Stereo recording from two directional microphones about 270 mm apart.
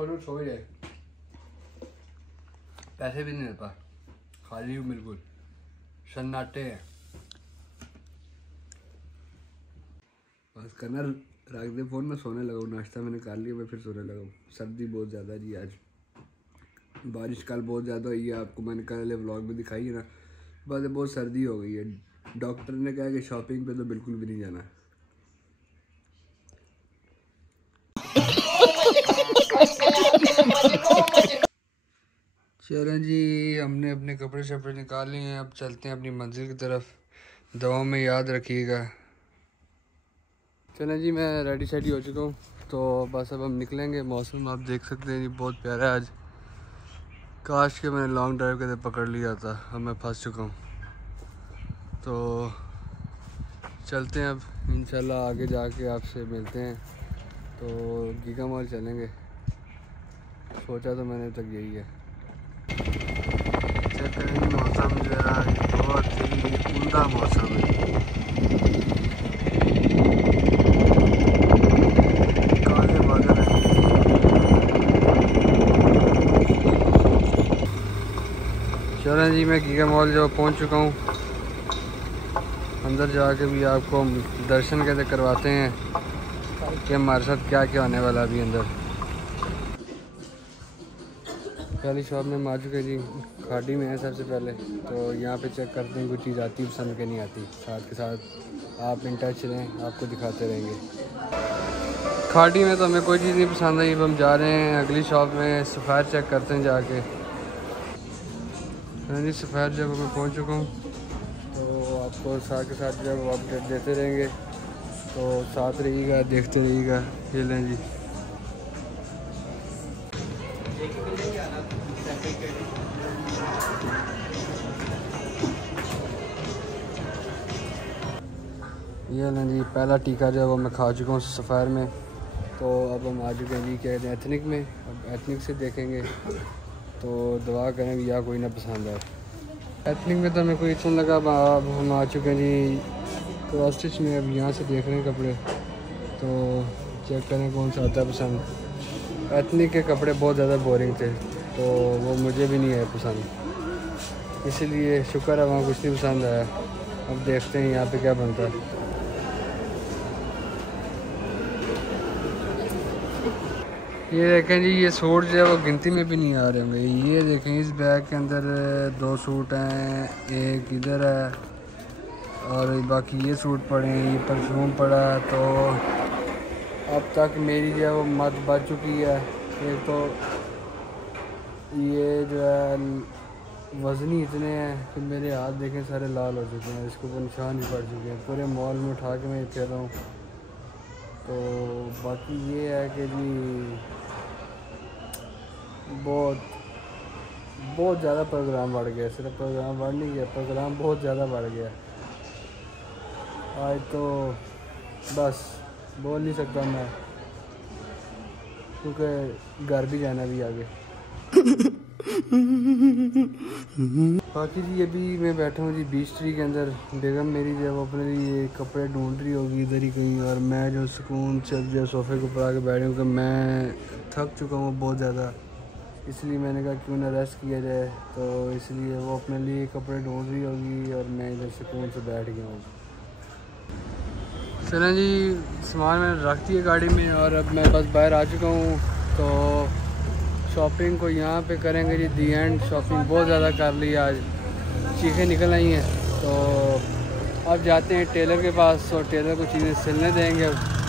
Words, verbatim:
और सो ही रहे, पैसे भी नहीं मेरे पास, खाली हूँ बिल्कुल, सन्नाटे हैं। बस करना रख दे फोन, मैं सोने लगा हूँ। नाश्ता मैंने कर लिया, मैं फिर सोने लगा हूँ। सर्दी बहुत ज़्यादा जी, आज बारिश कल बहुत ज़्यादा हुई है, आपको मैंने कल वाले व्लॉग में दिखाई है ना। बस बहुत सर्दी हो गई है। डॉक्टर ने कहा कि शॉपिंग पे तो बिल्कुल भी नहीं जाना। चलो जी, हमने अपने कपड़े शपड़े निकाल लिए हैं, अब चलते हैं अपनी मंजिल की तरफ। दवा में याद रखिएगा। चलो जी, मैं रेडी शेडी हो चुका हूँ, तो बस अब हम निकलेंगे। मौसम आप देख सकते हैं जी, बहुत प्यारा है आज। काश के मैंने लॉन्ग ड्राइव के लिए पकड़ लिया था, अब मैं फंस चुका हूँ। तो चलते हैं अब, इंशाल्लाह आगे जाके आपसे मिलते हैं। तो गीगा मॉल चलेंगे, सोचा तो मैंने तक यही है। चेक करेंगे मौसम ज़रा, बहुत ही उम्दा मौसम है। काले बादल हैं। चलो जी, मैं गीगा मॉल जो पहुंच चुका हूँ। अंदर जाके भी आपको दर्शन कैसे करवाते हैं कि हमारे साथ क्या क्या होने वाला अभी अंदर। पहली शॉप में हम आ चुके जी, खाड़ी में है सबसे पहले। तो यहाँ पे चेक करते हैं कोई चीज़ आती पसंद के नहीं आती। साथ के साथ आप इन टच रहें, आपको दिखाते रहेंगे। खाड़ी में तो हमें कोई चीज़ नहीं पसंद आई, हम जा रहे हैं अगली शॉप में। सफ़ायर चेक करते हैं जाके। हाँ जी, सफ़ायर जगह मैं पहुँच चुका हूँ, तो आपको साथ के साथ जब अपडेट देते रहेंगे, तो साथ रहिएगा, देखते रहिएगा। ये लें जी, ये लें जी, पहला टीका जो है वो मैं खा चुका हूँ सफ़ायर में। तो अब हम आ चुके हैं जी क्या कहते हैं एथनिक में। अब एथनिक से देखेंगे, तो दुआ करें भी या कोई ना पसंद है। एथनिक में तो हमें कोई अच्छा लगा। अब हम आ चुके हैं जी क्रॉस स्टिच में। अब यहाँ से देख रहे हैं कपड़े, तो चेक करें कौन सा आता है पसंद। एथनिक के कपड़े बहुत ज़्यादा बोरिंग थे, तो वो मुझे भी नहीं आए पसंद, इसीलिए शुक्र है वहाँ कुछ नहीं पसंद आया। अब देखते हैं यहाँ पे क्या बनता है। ये देखें जी, ये सूट जो है वो गिनती में भी नहीं आ रहे होंगे। ये देखें, इस बैग के अंदर दो सूट हैं, एक इधर है और बाकी ये सूट पड़े हैं, ये परफ्यूम पड़ा है। तो अब तक मेरी जो है वो मत बच चुकी है। एक तो ये जो है वज़नी इतने हैं कि मेरे हाथ देखें सारे लाल हो चुके हैं, इसके ऊपर निशान भी पड़ चुके हैं। पूरे मॉल में उठा के मैं फिर रहा हूँ। तो बाकी ये है कि जी बहुत बहुत ज़्यादा प्रोग्राम बढ़ गया। सिर्फ प्रोग्राम बढ़ नहीं गया, प्रोग्राम बहुत ज़्यादा बढ़ गया आज। तो बस बोल नहीं सकता मैं, क्योंकि घर भी जाना भी आगे। बाकी जी अभी मैं बैठा हूँ जी बीच ट्री के अंदर। बेगम मेरी जो है वो अपने लिए कपड़े ढूंढ रही होगी इधर ही कहीं, और मैं जो सुकून से जो सोफ़े के ऊपर आके बैठे हूँ कि मैं थक चुका हूँ बहुत ज़्यादा, इसलिए मैंने कहा क्यों ना रेस्ट किया जाए। तो इसलिए वो अपने लिए कपड़े ढूंढ रही होगी और मैं इधर सुकून से बैठ गया हूँ। चलें जी, सामान मैंने रख दिया गाड़ी में और अब मैं बस बाहर आ चुका हूँ। तो शॉपिंग को यहाँ पे करेंगे जी दी एंड। शॉपिंग बहुत ज़्यादा कर ली आज, चीखें निकल आई हैं। तो अब जाते हैं टेलर के पास और टेलर को चीज़ें सिलने देंगे।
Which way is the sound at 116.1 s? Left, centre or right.
Left.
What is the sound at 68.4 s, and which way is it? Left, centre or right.
Vehicle, centre.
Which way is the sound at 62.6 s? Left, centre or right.
Centre.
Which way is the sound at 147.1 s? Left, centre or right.
Centre.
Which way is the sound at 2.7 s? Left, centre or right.
Centre.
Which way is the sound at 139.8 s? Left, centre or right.
Centre.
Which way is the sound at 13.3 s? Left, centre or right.
Centre.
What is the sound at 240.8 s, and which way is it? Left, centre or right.
Speech, centre.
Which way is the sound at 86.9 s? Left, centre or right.
Centre.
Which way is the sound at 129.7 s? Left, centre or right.
Centre.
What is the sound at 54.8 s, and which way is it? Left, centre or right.
Speech, left.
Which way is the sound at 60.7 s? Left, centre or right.
Centre.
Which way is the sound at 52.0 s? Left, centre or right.
Centre.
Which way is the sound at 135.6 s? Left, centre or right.
Centre.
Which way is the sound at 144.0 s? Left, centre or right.
Centre.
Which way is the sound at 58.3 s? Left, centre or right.
Centre.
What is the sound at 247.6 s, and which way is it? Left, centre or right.
Speech, centre.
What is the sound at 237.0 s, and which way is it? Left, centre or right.
Speech, left.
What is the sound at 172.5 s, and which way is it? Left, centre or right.
Speech, centre.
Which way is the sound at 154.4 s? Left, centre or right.
Centre.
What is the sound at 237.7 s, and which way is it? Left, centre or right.
Speech, centre.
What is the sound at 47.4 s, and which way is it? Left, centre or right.
Speech, centre.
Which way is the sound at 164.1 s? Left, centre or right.
Centre.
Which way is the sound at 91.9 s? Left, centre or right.
Centre.